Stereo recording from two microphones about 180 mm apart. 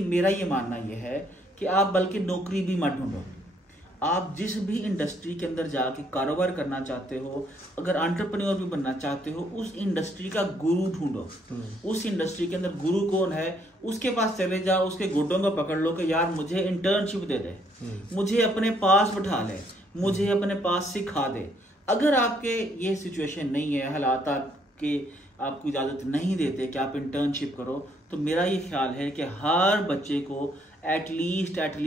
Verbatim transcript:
मेरा ये मानना ये है कि आप बल्कि नौकरी भी मत ढूंढो। आप जिस भी इंडस्ट्री के अंदर जाके कारोबार करना चाहते हो, अगर एंटरप्रेन्योर भी बनना चाहते हो, उस इंडस्ट्री का गुरु ढूंढो। उस इंडस्ट्री के अंदर गुरु कौन है, उसके पास चले जाओ, उसके घुटनों को पकड़ लो कि यार मुझे इंटर्नशिप दे दे, मुझे अपने पास बैठा ले, मुझे अपने पास सिखा दे। अगर आपके ये सिचुएशन नहीं है, हालात आपके आपको इजाज़त नहीं देते कि आप इंटर्नशिप करो, तो मेरा ये ख्याल है कि हर बच्चे को एटलीस्ट एटलीस्ट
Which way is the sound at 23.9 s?
10° left (ahead or behind).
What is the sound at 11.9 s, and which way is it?
Speech, 40° left (ahead or behind).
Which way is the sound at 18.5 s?
5° left (ahead or behind).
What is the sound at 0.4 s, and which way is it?
A man's voice, 10° left (ahead or behind).